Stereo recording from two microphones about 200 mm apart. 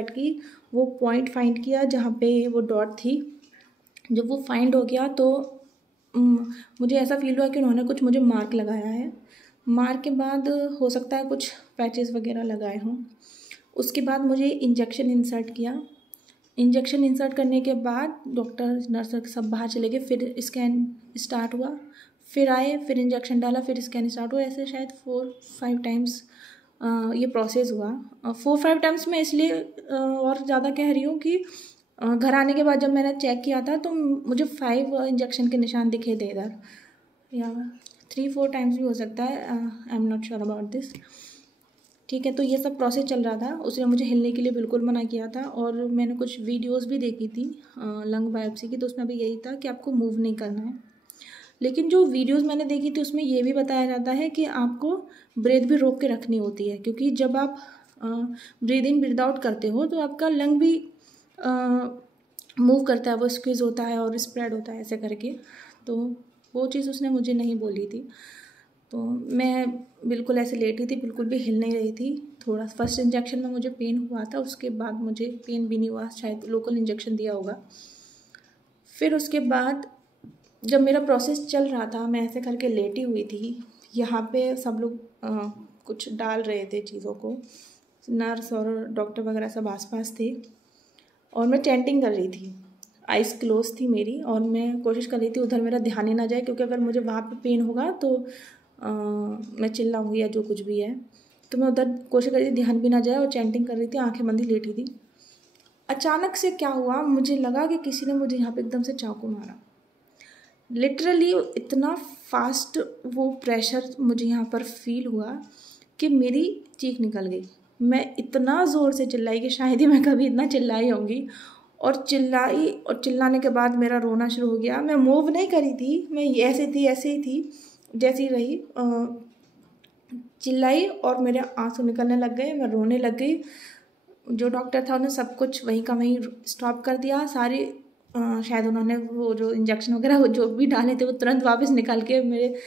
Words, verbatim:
की वो point find किया जहाँ पे वो डॉट थी। जब वो फाइंड हो गया तो मुझे ऐसा फील हुआ कि उन्होंने कुछ मुझे मार्क लगाया है। मार्क के बाद हो सकता है कुछ पैचेस वगैरह लगाए हों। उसके बाद मुझे इंजेक्शन इंसर्ट किया। इंजेक्शन इंसर्ट करने के बाद डॉक्टर नर्स सब बाहर चले गए, फिर स्कैन स्टार्ट हुआ, फिर आए, फिर इंजेक्शन डाला, फिर स्कैन स्टार्ट हुआ। ऐसे शायद फोर फाइव टाइम्स ये प्रोसेस हुआ। फोर फाइव टाइम्स मैं इसलिए और ज़्यादा कह रही हूँ कि घर आने के बाद जब मैंने चेक किया था तो मुझे फाइव इंजेक्शन के निशान दिखे थे इधर, या थ्री फोर टाइम्स भी हो सकता है, I am not sure about this. ठीक है, तो ये सब प्रोसेस चल रहा था। उसने मुझे हिलने के लिए बिल्कुल मना किया था और मैंने कुछ वीडियोस भी देखी थी लंग बायोप्सी की, तो उसमें भी यही था कि आपको मूव नहीं करना है। लेकिन जो वीडियोस मैंने देखी थी उसमें ये भी बताया जाता है कि आपको ब्रीथ भी रोक के रखनी होती है, क्योंकि जब आप ब्रीथ इन ब्रीथ आउट करते हो तो आपका लंग भी मूव करता है, वो स्क्वीज़ होता है और स्प्रेड होता है ऐसे करके। तो वो चीज़ उसने मुझे नहीं बोली थी। तो मैं बिल्कुल ऐसे लेटी थी, बिल्कुल भी हिल नहीं रही थी। थोड़ा फर्स्ट इंजेक्शन में मुझे पेन हुआ था, उसके बाद मुझे पेन भी नहीं हुआ, शायद लोकल इंजेक्शन दिया होगा। फिर उसके बाद जब मेरा प्रोसेस चल रहा था, मैं ऐसे करके लेटी हुई थी। यहाँ पे सब लोग आ, कुछ डाल रहे थे चीज़ों को, नर्स और डॉक्टर वगैरह सब आसपास थे, और मैं चैंटिंग कर रही थी। आइज़ क्लोज थी मेरी और मैं कोशिश कर रही थी उधर मेरा ध्यान ही ना जाए, क्योंकि अगर मुझे वहाँ पे पेन होगा तो आ, मैं चिल्लाऊंगी या जो कुछ भी है। तो मैं उधर कोशिश कर रही थी ध्यान भी ना जाए और चैंटिंग कर रही थी, आंखें बंदी लेटी थी। अचानक से क्या हुआ, मुझे लगा कि किसी ने मुझे यहाँ पे एकदम से चाकू मारा। लिटरली इतना फास्ट वो प्रेशर मुझे यहाँ पर फील हुआ कि मेरी चीख निकल गई। मैं इतना ज़ोर से चिल्लाई कि शायद ही मैं कभी इतना चिल्लाई होंगी, और चिल्लाई और चिल्लाने के बाद मेरा रोना शुरू हो गया। मैं मूव नहीं करी थी, मैं ऐसे थी ऐसे ही थी जैसी रही। चिल्लाई और मेरे आंसू निकलने लग गए, मैं रोने लग गई। जो डॉक्टर था उन्होंने सब कुछ वहीं का वहीं स्टॉप कर दिया। सारी शायद उन्होंने वो जो इंजेक्शन वगैरह जो भी डाले थे वो तुरंत वापस निकाल के मेरे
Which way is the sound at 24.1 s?
Centre (ahead or behind).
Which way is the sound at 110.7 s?
Centre (ahead or behind).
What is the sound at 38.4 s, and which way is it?
A woman's voice, 5° right (ahead or behind).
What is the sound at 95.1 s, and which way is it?
A woman's voice, centre (ahead or behind).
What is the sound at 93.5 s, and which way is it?
Speech, centre (ahead or behind).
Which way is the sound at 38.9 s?
Centre (ahead or behind).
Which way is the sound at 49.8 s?
25° right (ahead or behind).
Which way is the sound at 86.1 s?
Centre (ahead or behind).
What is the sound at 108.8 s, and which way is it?
A woman's voice, 20° right (ahead or behind).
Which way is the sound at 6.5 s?
Centre (ahead or behind).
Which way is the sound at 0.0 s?
Centre (ahead or behind).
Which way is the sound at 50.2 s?
Centre (ahead or behind).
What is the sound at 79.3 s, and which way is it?
Speech, centre (ahead or behind).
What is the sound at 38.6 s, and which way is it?
A woman's voice, 20° right (ahead or behind).